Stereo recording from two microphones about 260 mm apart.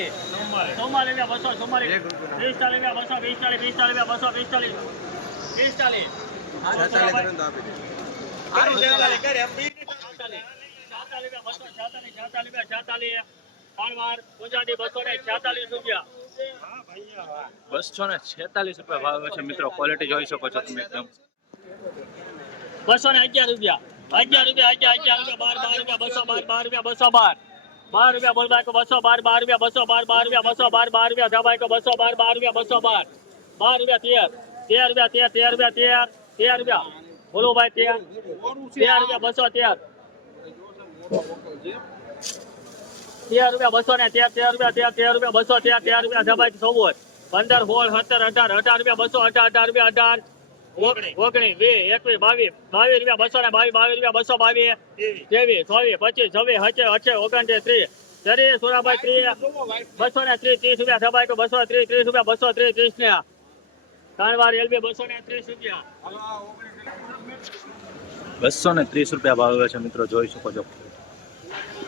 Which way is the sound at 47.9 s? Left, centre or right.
Centre.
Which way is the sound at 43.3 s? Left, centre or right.
Centre.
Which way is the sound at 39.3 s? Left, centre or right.
Centre.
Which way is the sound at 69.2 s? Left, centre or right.
Left.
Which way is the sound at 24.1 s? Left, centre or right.
Centre.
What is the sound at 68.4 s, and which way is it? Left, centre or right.
Speech, centre.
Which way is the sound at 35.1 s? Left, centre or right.
Centre.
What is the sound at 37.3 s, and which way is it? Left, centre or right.
A man's voice, centre.